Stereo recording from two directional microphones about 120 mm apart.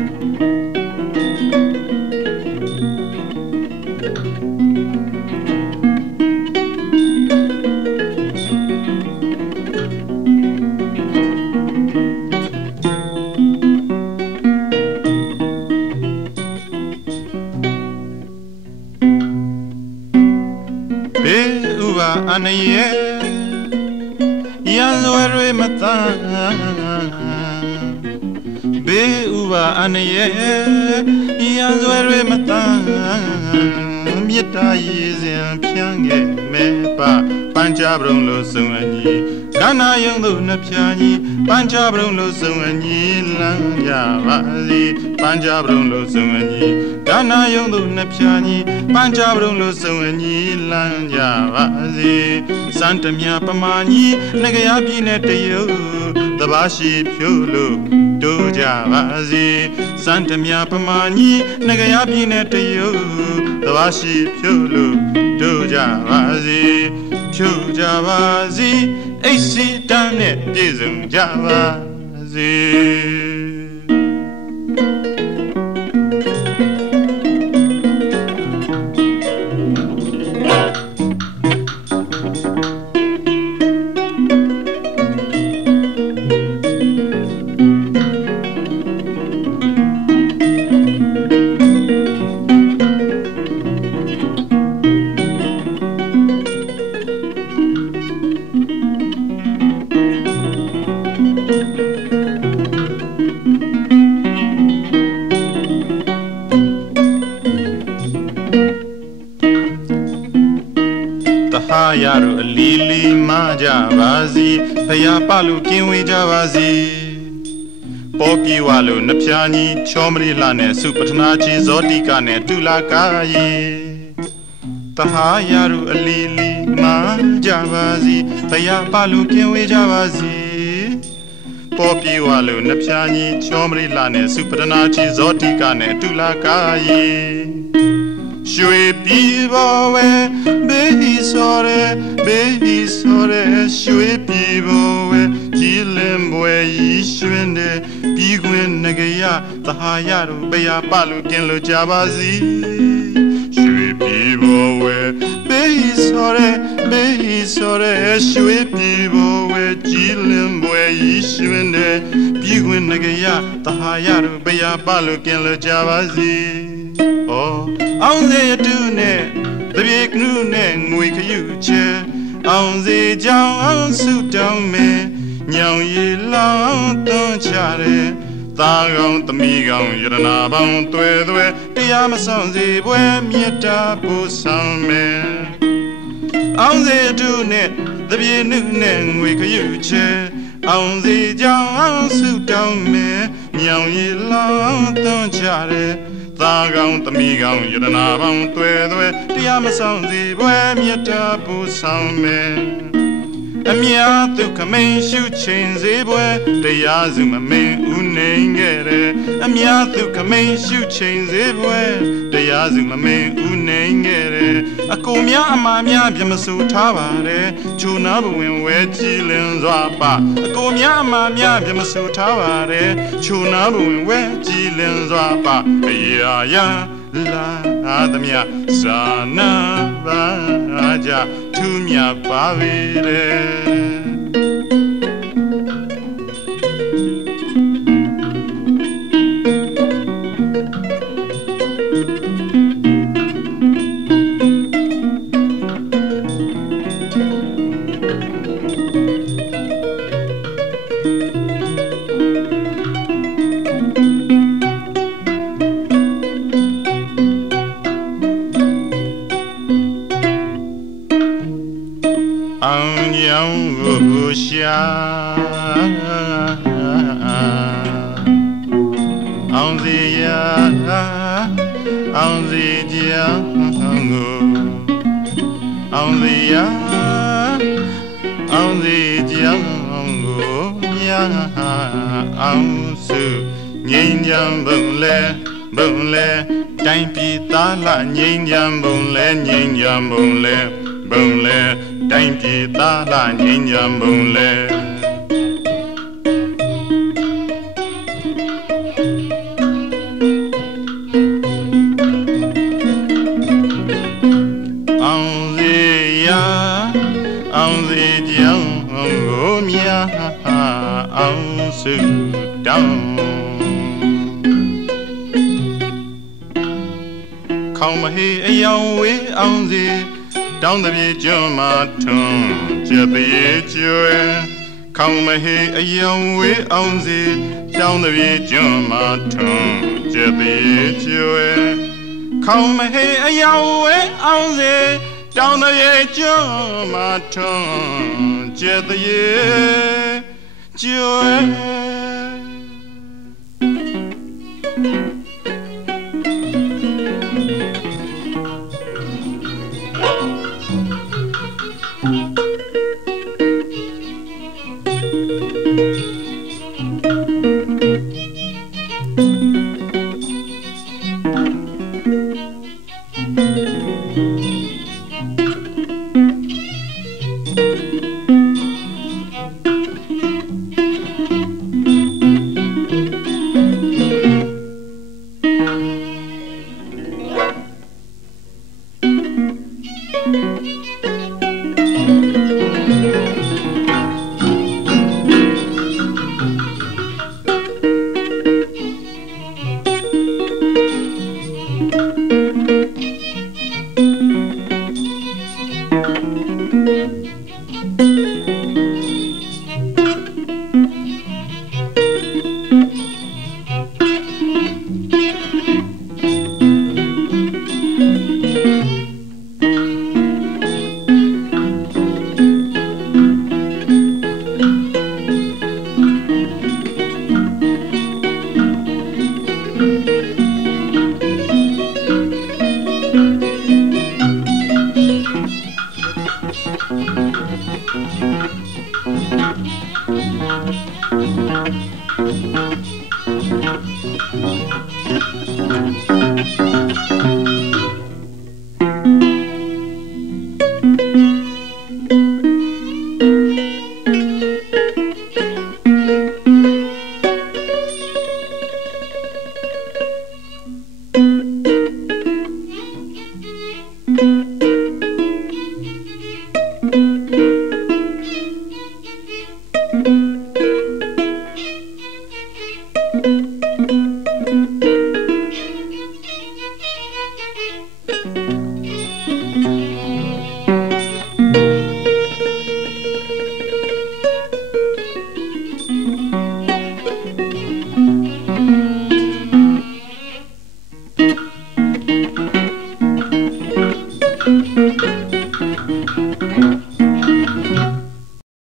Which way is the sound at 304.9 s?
30° left (ahead or behind).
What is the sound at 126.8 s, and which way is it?
Music, 25° left (ahead or behind).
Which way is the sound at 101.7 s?
30° right (ahead or behind).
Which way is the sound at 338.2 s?
40° left (ahead or behind).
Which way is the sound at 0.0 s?
45° right (ahead or behind).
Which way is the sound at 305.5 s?
40° left (ahead or behind).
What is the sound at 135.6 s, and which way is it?
Speech, 30° left (ahead or behind).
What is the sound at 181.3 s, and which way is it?
Music, 25° left (ahead or behind).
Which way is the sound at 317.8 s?
30° left (ahead or behind).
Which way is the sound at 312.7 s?
35° left (ahead or behind).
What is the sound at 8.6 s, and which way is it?
Music, 30° right (ahead or behind).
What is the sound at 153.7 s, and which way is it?
Music, 30° left (ahead or behind).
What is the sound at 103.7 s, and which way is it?
Music, 40° right (ahead or behind).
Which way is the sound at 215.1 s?
25° left (ahead or behind).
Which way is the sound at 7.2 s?
20° right (ahead or behind).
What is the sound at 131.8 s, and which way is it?
Music, 25° left (ahead or behind).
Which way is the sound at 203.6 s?
25° left (ahead or behind).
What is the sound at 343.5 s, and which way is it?
Music, 35° right (ahead or behind).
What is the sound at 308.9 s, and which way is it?
Music, 20° left (ahead or behind).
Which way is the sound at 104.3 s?
50° right (ahead or behind).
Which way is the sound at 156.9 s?
35° left (ahead or behind).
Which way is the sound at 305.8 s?
25° left (ahead or behind).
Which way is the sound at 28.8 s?
35° left (ahead or behind).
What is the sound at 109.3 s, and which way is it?
Music, 50° right (ahead or behind).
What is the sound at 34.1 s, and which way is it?
Speech, 30° left (ahead or behind).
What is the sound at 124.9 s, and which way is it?
Speech, 25° left (ahead or behind).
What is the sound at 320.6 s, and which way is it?
Music, 25° left (ahead or behind).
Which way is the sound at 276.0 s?
30° left (ahead or behind).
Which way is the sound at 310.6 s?
20° left (ahead or behind).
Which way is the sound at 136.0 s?
25° left (ahead or behind).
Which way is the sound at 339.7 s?
45° left (ahead or behind).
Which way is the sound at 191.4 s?
25° left (ahead or behind).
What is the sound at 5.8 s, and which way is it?
Music, 35° right (ahead or behind).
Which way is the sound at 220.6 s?
35° left (ahead or behind).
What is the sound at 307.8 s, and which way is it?
Music, 30° left (ahead or behind).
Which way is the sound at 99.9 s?
30° right (ahead or behind).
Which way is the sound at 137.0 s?
25° left (ahead or behind).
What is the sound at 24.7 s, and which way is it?
Music, 30° left (ahead or behind).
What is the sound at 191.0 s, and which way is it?
Music, 40° left (ahead or behind).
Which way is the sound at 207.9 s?
20° left (ahead or behind).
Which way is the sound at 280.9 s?
30° left (ahead or behind).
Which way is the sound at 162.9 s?
20° left (ahead or behind).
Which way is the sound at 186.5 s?
30° left (ahead or behind).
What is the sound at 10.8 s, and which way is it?
Music, 50° right (ahead or behind).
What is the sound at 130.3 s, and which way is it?
Mantra, 30° left (ahead or behind).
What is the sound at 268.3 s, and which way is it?
Music, 40° right (ahead or behind).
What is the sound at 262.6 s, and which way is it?
Music, 30° left (ahead or behind).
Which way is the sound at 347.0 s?
25° right (ahead or behind).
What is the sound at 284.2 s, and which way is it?
Music, 35° left (ahead or behind).